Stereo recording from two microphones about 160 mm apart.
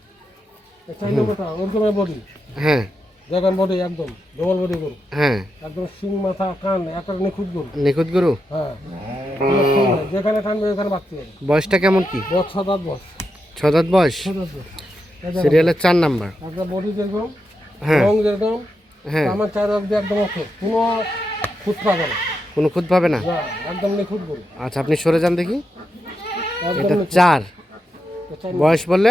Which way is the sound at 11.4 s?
5° right (ahead or behind).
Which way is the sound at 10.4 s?
30° left (ahead or behind).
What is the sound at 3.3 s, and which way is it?
A man's voice, 35° left (ahead or behind).